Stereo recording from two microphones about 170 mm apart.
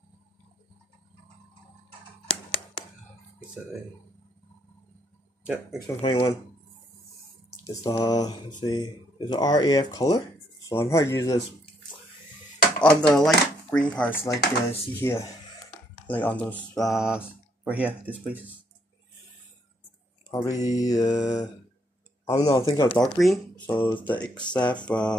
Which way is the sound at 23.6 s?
10° left (ahead or behind).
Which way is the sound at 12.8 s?
5° left (ahead or behind).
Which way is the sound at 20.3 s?
20° left (ahead or behind).